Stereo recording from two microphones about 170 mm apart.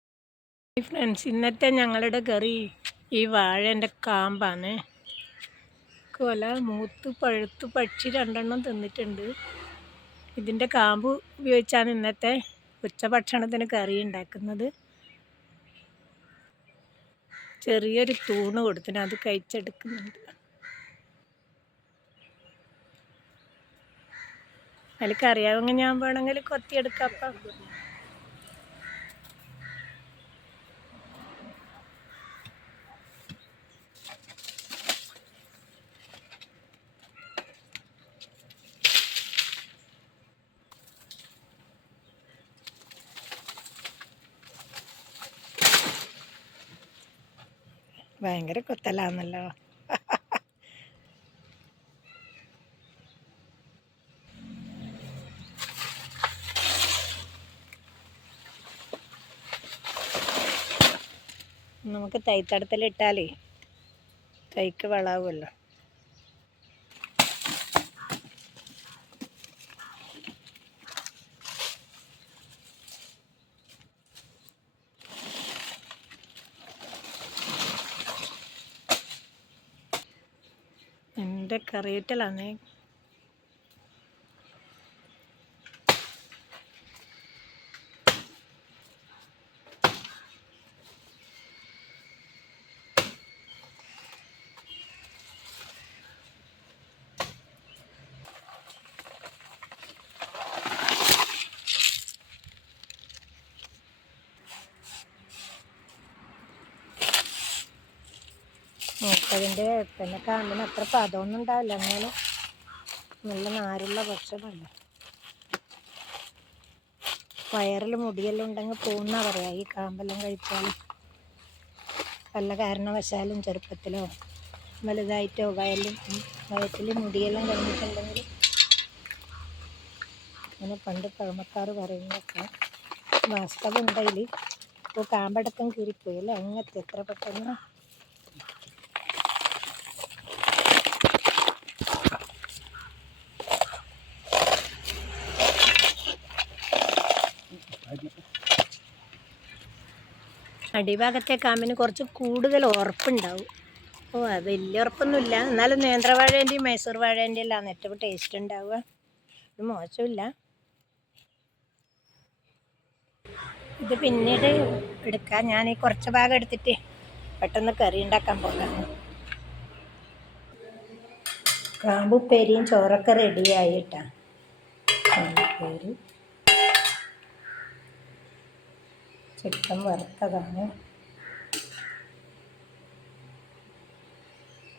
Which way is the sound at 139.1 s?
30° right (ahead or behind).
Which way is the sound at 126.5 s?
20° left (ahead or behind).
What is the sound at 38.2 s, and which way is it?
Vehicle, 60° right (ahead or behind).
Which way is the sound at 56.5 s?
35° right (ahead or behind).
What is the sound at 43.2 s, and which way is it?
Pigeon, centre (ahead or behind).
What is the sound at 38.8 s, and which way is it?
Maraca, 50° right (ahead or behind).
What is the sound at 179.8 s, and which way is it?
Speech, 25° left (ahead or behind).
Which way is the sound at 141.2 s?
30° right (ahead or behind).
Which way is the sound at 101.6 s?
35° right (ahead or behind).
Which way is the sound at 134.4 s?
15° left (ahead or behind).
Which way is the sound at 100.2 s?
10° right (ahead or behind).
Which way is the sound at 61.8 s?
30° left (ahead or behind).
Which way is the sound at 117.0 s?
5° left (ahead or behind).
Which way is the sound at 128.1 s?
25° left (ahead or behind).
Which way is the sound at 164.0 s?
10° left (ahead or behind).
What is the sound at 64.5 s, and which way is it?
Speech, centre (ahead or behind).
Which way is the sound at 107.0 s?
5° right (ahead or behind).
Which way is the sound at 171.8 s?
15° left (ahead or behind).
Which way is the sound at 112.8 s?
15° left (ahead or behind).